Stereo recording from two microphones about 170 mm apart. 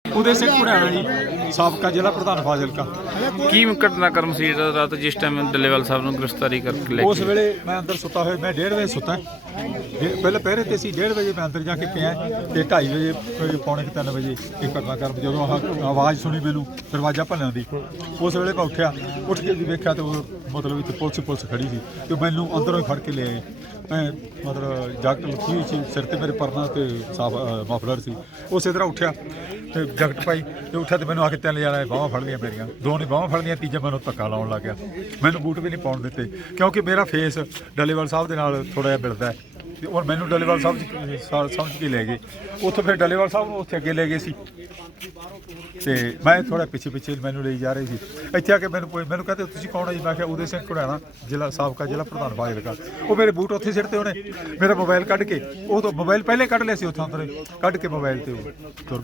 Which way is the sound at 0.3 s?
50° right (ahead or behind).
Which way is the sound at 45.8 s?
5° right (ahead or behind).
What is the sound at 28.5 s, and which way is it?
A man's voice, centre (ahead or behind).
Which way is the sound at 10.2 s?
20° right (ahead or behind).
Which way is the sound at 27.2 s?
10° right (ahead or behind).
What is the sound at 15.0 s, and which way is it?
Speech, 10° right (ahead or behind).